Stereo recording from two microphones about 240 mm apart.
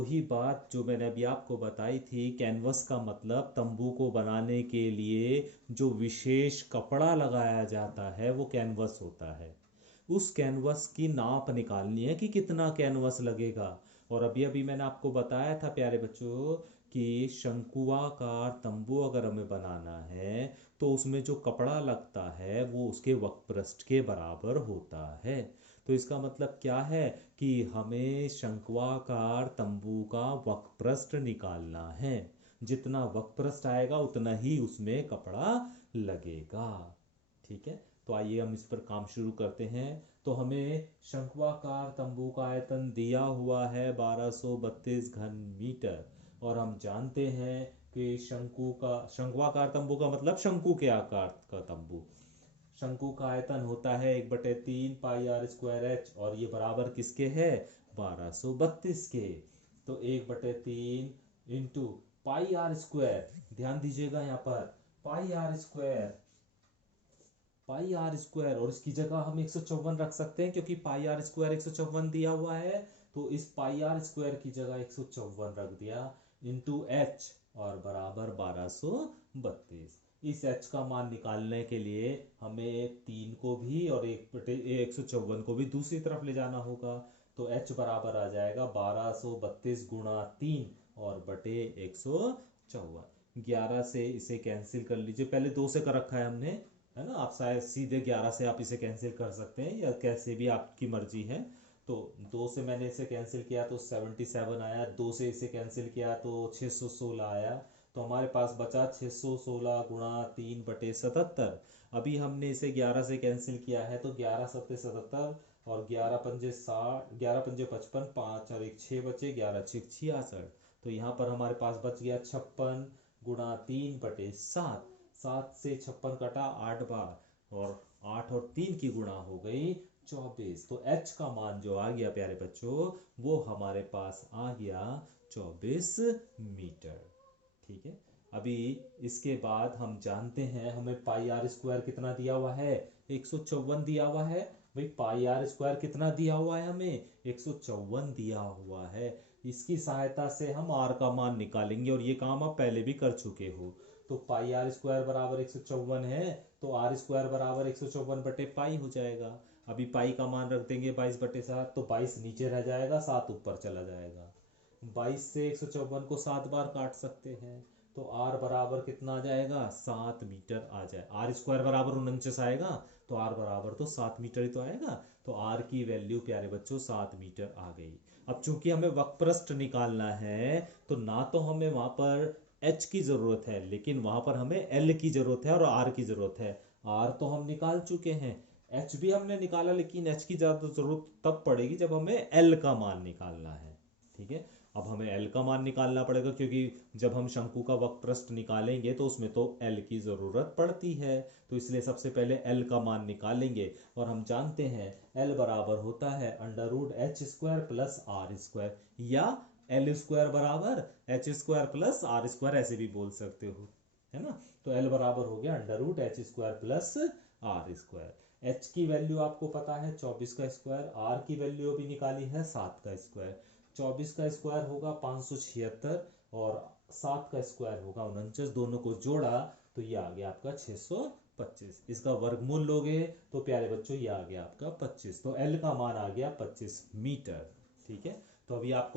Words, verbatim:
वही बात जो मैंने अभी आपको बताई थी, कैनवस का मतलब तंबू को बनाने के लिए जो विशेष कपड़ा लगाया जाता है वो कैनवस होता है। उस कैनवस की नाप निकालनी है कि कितना कैनवस लगेगा। और अभी अभी मैंने आपको बताया था प्यारे बच्चों कि शंकुआकार तंबू अगर हमें बनाना है तो उसमें जो कपड़ा लगता है वो उसके वक्रपृष्ठ के बराबर होता है। तो इसका मतलब क्या है कि हमें शंकुआकार तंबू का वक्रपृष्ठ निकालना है। जितना वक्रपृष्ठ आएगा उतना ही उसमें कपड़ा लगेगा। ठीक है, तो आइए हम इस पर काम शुरू करते हैं। तो हमें शंकुआकार तंबू का आयतन दिया हुआ है बारह सौ बत्तीस घन मीटर और हम जानते हैं कि शंकु का शंकुआकार तंबू का मतलब शंकु के आकार का तंबू। शंकु का आयतन होता है एक बटे तीन पाई आर स्क्वायर एच और ये बराबर किसके है, बारह सौ बत्तीस के। तो एक बटे तीन इंटू पाई आर स्क्वायर, ध्यान दीजिएगा यहाँ पर पाई are square pi are square और इसकी जगह हम एक सौ चौवन रख सकते हैं क्योंकि पाई आर स्क्वायर एक सौ चौवन दिया हुआ है। तो इस पाई आर स्क्वायर की जगह एक सौ चौवन रख दिया इंटू एच और बराबर बारह सौ बत्तीस। इस एच का मान निकालने के लिए हमें तीन को भी और एक बटे एक सौ चौवन को भी दूसरी तरफ ले जाना होगा। तो एच बराबर आ जाएगा बारह सौ बत्तीस गुणा तीन और बटे एक सौ चौवन। ग्यारह से इसे कैंसिल कर लीजिए, पहले दो से कर रखा है हमने, है ना। आप शायद सीधे ग्यारह से आप इसे कैंसिल कर सकते हैं या कैसे भी आपकी मर्जी है। तो दो से मैंने इसे कैंसिल किया तो सतहत्तर आया, दो से इसे कैंसिल किया तो छह सौ सोलह आया। तो हमारे पास बचा छह सौ सोलह गुणा तीन बटे सतहत्तर। अभी हमने इसे ग्यारह से कैंसिल किया है तो ग्यारह सत्ते सतहत्तर और ग्यारह पंजे साठ, ग्यारह पंजे पचपन, पाँच और एक छः बचे, ग्यारह छः छियासठ। तो यहाँ पर हमारे पास बच गया छप्पन गुणा तीन बटे सात। सात से छप्पन कटा आठ बार और आठ और तीन की गुणा हो गई चौबीस। तो h का मान जो आ गया प्यारे बच्चों वो हमारे पास आ गया चौबीस मीटर। ठीक है, अभी इसके बाद हम जानते हैं हमें पाई आर स्क्वायर कितना दिया हुआ है, एक सौ चौवन दिया हुआ है। भाई पाई आर स्क्वायर कितना दिया हुआ है, हमें एक सौ चौवन दिया हुआ है। इसकी सहायता से हम r का मान निकालेंगे और ये काम आप पहले भी कर चुके हो। तो पाई आर स्क्वायर बराबर एक सौ चौवन है तो आर स्क्वायर बराबर एक सौ चौवन बटे पाई हो जाएगा। अभी पाई का मान रख देंगे बाईस बटे सात, तो बाईस नीचे रह जाएगा, सात ऊपर चला जाएगा। बाईस से एक सौ चौवन को सात बार काट सकते हैं तो आर बराबर कितना आ जाएगा, सात मीटर आ जाए। आर स्क्वायर बराबर उनचास आएगा तो आर बराबर तो सात मीटर ही तो आएगा। तो आर की वैल्यू प्यारे बच्चों सात मीटर आ गई। अब चूंकि हमें वक्रपृष्ठ निकालना है तो ना तो हमें वहां पर h की जरूरत है लेकिन वहां पर हमें l की जरूरत है और r की जरूरत है। r तो हम निकाल चुके हैं, h भी हमने निकाला, लेकिन h की ज्यादा जरूरत तब पड़ेगी जब हमें l का मान निकालना है। ठीक है, अब हमें l का मान निकालना पड़ेगा क्योंकि जब हम शंकु का वक्रपृष्ठ निकालेंगे तो उसमें तो l की जरूरत पड़ती है। तो इसलिए सबसे पहले l का मान निकालेंगे और हम जानते हैं l बराबर होता है under root H square plus are square या एल स्क्वायर बराबर H square plus are square, ऐसे भी बोल सकते हो, है ना। तो एल बराबर हो गया under root H square plus are square. H की वैल्यू आपको पता है चौबीस का स्क्वायर, आर की वैल्यू भी निकाली है सात का स्क्वायर। चौबीस का स्क्वायर होगा पाँच सौ छिहत्तर और सात का स्क्वायर होगा उनचास, दोनों को जोड़ा तो ये आ गया आपका छह सौ पच्चीस। इसका वर्गमूल लोगे तो प्यारे बच्चों ये आ गया आपका पच्चीस। तो एल का मान आ गया पच्चीस मीटर। ठीक है, तो अभी आपको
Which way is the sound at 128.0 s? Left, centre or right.
Right.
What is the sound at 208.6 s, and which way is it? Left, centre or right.
Speech, right.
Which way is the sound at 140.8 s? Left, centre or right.
Centre.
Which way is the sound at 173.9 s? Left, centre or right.
Right.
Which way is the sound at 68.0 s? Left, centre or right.
Right.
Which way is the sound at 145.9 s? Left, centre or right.
Centre.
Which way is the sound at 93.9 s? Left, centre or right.
Right.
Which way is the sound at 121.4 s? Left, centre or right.
Right.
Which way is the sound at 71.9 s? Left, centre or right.
Right.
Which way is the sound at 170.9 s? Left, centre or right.
Right.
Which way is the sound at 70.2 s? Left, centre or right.
Right.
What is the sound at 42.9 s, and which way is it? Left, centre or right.
Speech, right.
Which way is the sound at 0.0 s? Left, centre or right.
Right.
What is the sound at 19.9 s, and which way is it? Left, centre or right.
Speech, right.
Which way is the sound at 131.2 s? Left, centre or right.
Right.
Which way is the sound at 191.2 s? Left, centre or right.
Right.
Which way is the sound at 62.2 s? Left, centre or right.
Right.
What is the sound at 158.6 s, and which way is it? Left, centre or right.
Speech, right.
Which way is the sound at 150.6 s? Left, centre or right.
Centre.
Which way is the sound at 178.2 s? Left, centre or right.
Right.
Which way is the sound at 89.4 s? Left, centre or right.
Right.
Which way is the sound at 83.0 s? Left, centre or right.
Right.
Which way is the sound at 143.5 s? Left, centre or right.
Right.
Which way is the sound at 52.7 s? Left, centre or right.
Right.